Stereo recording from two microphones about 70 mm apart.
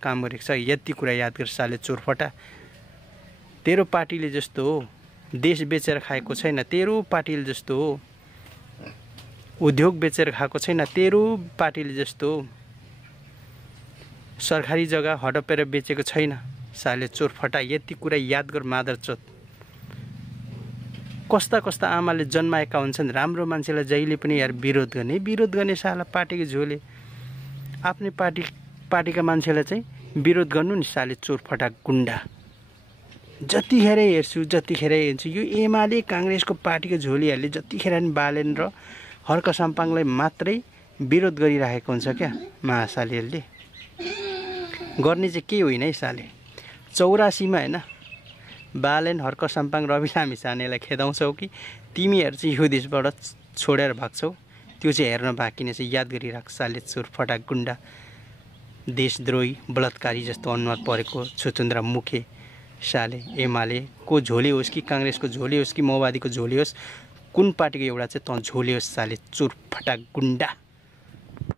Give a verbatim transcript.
काम गरेको छ। यति कुरा याद गर्छ साले चोरफटा। तेरो पार्टीले जस्तो हो देश बेचेर खाएको छैन, तेरो पार्टीले जस्तो हो उद्योग बेचेर खाएको छैन, तेरो पार्टीले जस्तो सरकारी जग्गा हडपेर बेचेको छैन। साले चोरफटा यति कुरा याद गर मादरचोद। कस्ता कस्ता आमाले जन्माएका हुन्छन्, राम्रो मान्छेलाई जहिले पनि यार विरोध गर्ने विरोध गर्ने साला पार्टीको झोले। आफ्नै पार्टी पार्टीका मान्छेलाई चाहिँ विरोध गर्नु नि साले चोरफटा गुन्डा। जतिखेर हेर्छु जतिखेर हेर्छु यो एमाले काङ्ग्रेसको पार्टीको झोलीहरूले जतिखेर नि बालेन र हर्क साम्पाङलाई मात्रै विरोध गरिरहेको हुन्छ क्या महासालीहरूले। गर्ने चाहिँ के होइन है साले। चौरासीमा होइन बालेन हर्क साम्पाङ रवि लामिछानेलाई खेदाउँछौ कि तिमीहरू चाहिँ यो देशबाट छोडेर भाग्छौ, त्यो चाहिँ हेर्न बाँकी नै छ। याद गरिराख साले चोरफटा गुन्डा, देशद्रोही बलात्कारी जस्तो अनुहार परेको छुचुन्द्रा मुखे साले। एमाले को झोले होस् कि काङ्ग्रेसको झोले होस् कि माओवादीको झोले होस्, कुन पार्टीको एउटा चाहिँ तँ झोले होस् साले चोरफटा गुन्डा।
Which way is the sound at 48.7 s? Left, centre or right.
Left.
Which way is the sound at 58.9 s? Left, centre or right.
Left.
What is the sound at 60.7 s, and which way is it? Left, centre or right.
Speech, left.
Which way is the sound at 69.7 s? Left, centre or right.
Left.